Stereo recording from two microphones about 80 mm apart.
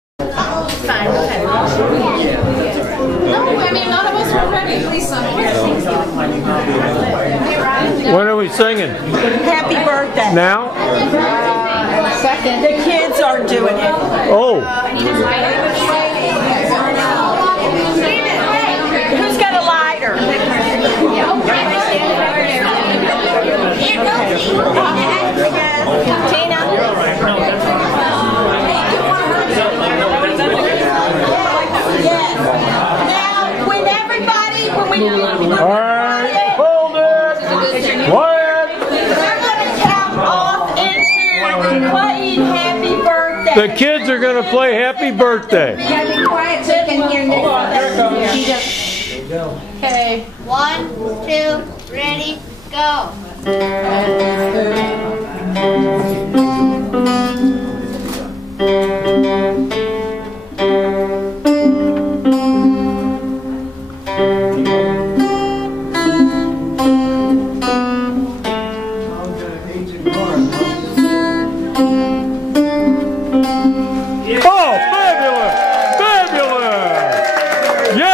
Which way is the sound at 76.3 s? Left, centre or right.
Left.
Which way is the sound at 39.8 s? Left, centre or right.
Centre.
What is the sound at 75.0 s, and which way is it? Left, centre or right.
Run, left.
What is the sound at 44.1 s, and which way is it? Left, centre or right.
A man's voice, centre.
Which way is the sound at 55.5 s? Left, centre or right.
Centre.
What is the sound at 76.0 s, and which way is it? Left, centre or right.
Music, left.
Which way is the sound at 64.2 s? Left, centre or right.
Centre.